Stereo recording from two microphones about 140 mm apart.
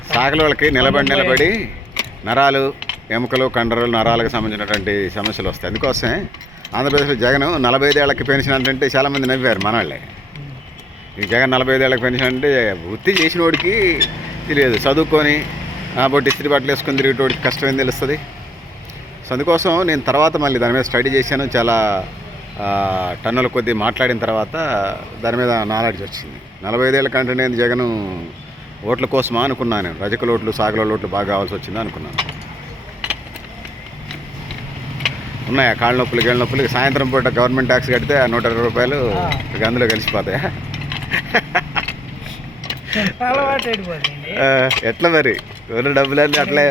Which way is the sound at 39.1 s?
5° left (ahead or behind).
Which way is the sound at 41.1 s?
20° right (ahead or behind).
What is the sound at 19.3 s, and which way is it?
Speech, 20° right (ahead or behind).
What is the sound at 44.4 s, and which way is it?
A man's voice, 20° right (ahead or behind).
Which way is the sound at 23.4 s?
15° right (ahead or behind).